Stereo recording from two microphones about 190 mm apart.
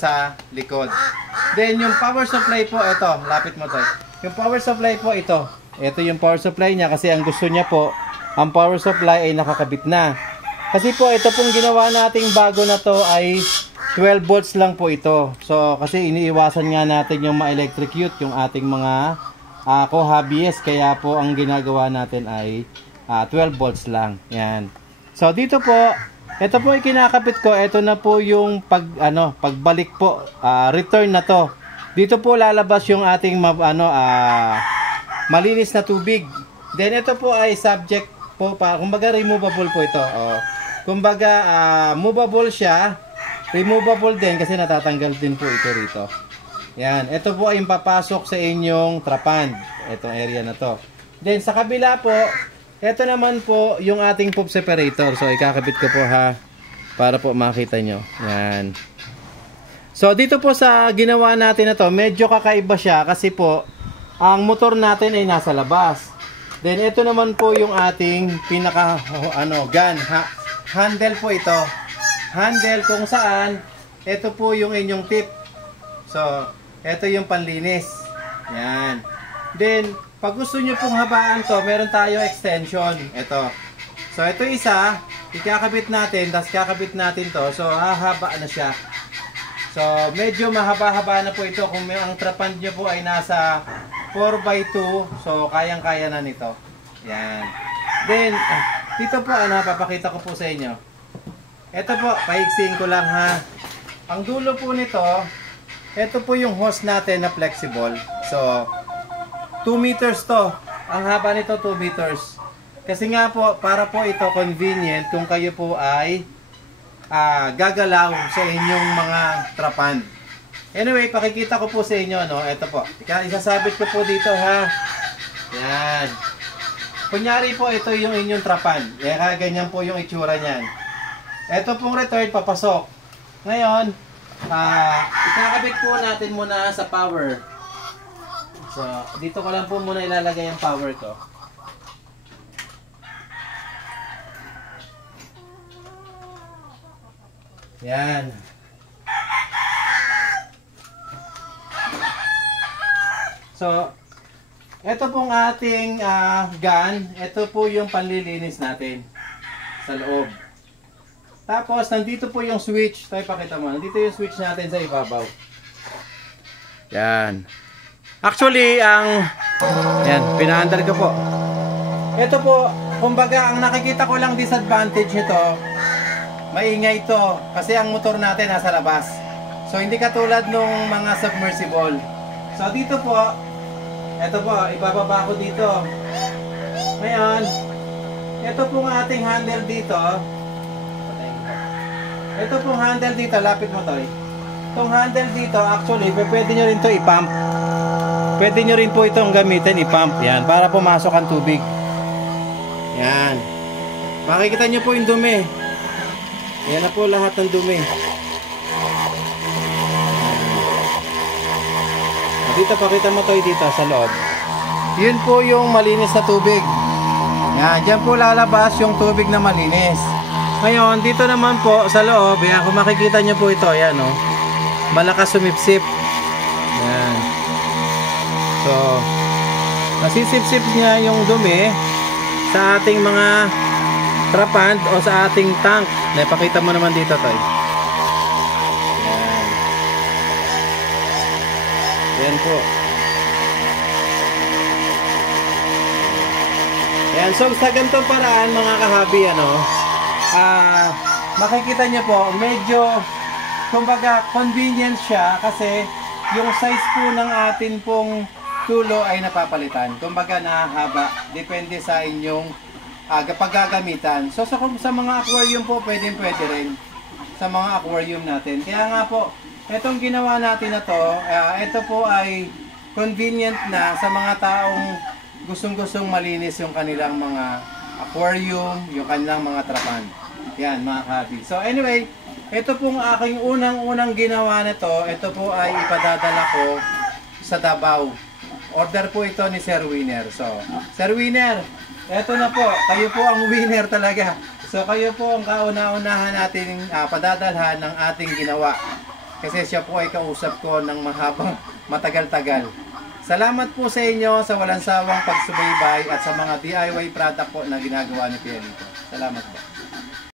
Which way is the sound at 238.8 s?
40° right (ahead or behind).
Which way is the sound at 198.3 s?
45° right (ahead or behind).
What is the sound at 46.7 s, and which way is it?
Speech, 35° right (ahead or behind).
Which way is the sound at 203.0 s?
40° right (ahead or behind).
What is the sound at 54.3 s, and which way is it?
Speech, 55° right (ahead or behind).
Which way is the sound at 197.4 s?
Centre (ahead or behind).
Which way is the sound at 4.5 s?
15° right (ahead or behind).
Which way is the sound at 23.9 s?
40° right (ahead or behind).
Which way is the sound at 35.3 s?
45° right (ahead or behind).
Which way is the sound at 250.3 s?
55° right (ahead or behind).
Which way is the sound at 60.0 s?
50° right (ahead or behind).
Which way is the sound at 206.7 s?
40° right (ahead or behind).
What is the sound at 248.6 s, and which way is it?
Speech, 40° right (ahead or behind).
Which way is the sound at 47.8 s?
35° right (ahead or behind).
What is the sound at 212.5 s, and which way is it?
Speech, 35° right (ahead or behind).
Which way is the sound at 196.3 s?
30° right (ahead or behind).